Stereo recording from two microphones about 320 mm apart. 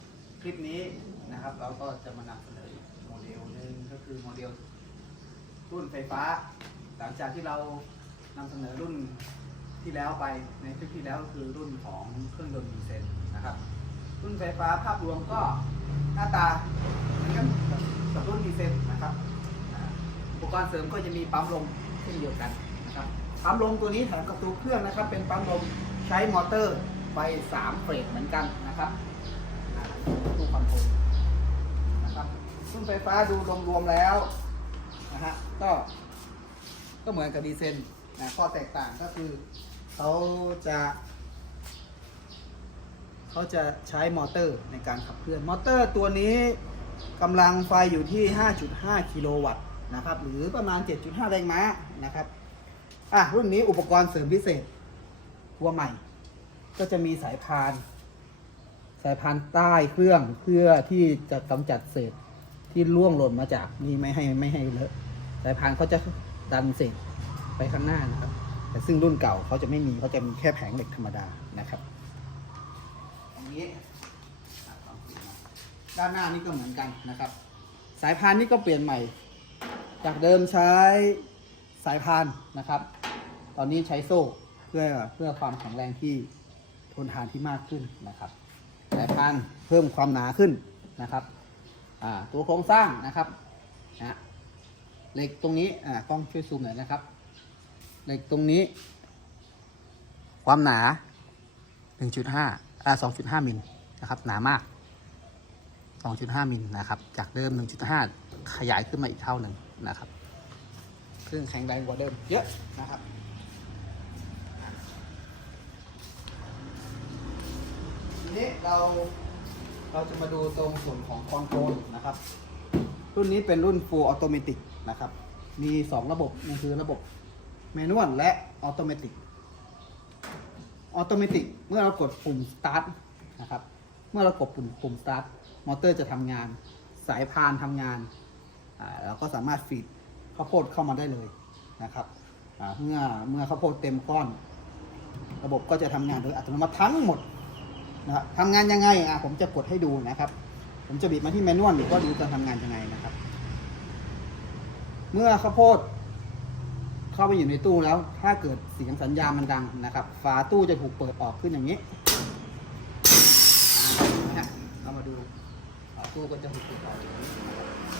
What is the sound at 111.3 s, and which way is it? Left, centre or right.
Speech, centre.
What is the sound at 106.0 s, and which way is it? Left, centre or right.
Speech, centre.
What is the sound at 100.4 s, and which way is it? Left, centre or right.
Speech, centre.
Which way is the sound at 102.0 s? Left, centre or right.
Centre.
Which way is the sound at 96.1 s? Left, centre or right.
Left.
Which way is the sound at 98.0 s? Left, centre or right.
Left.